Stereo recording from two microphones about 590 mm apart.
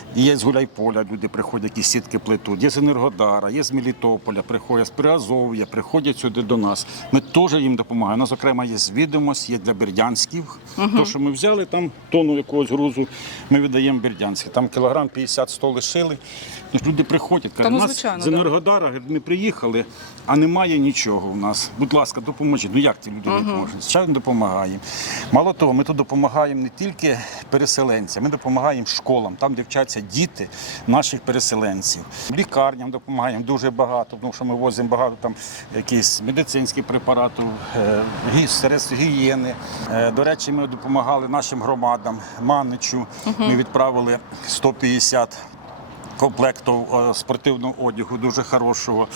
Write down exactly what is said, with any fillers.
Є з Гуляйполя, люди приходять, які сітки плетуть, є з Енергодара, є з Мелітополя, приходять з Приазов'я, приходять сюди до нас. Ми теж їм допомагаємо. У нас, окремо, є відомість, є для бердянських. Угу. То, що ми взяли, там тонну якогось грузу, ми віддаємо бердянських. Там кілограм п'ятдесят-сто лишили. Тож люди приходять, кажуть, у нас з Енергодара ми приїхали, а немає нічого у нас. Будь ласка, допоможіть. Ну як ті люди не угу. допоможуть? Звичайно, допомагаємо. Мало того, ми тут допомагаємо не тільки переселенцям, ми допомагаємо школам, там, де вчаться діти наших переселенців. Лікарням допомагаємо дуже багато, тому що ми возимо багато там якісь медицинських препаратів, средств гігієни. До речі, ми допомагали нашим громадам, Маничу, угу. ми відправили сто п'ятдесят комплектів спортивного одягу, дуже хорошого.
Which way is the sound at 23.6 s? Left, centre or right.
Right.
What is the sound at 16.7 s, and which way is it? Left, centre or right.
Speech, right.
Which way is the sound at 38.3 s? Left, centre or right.
Right.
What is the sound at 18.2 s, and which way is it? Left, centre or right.
Speech, right.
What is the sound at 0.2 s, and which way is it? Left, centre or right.
Speech, right.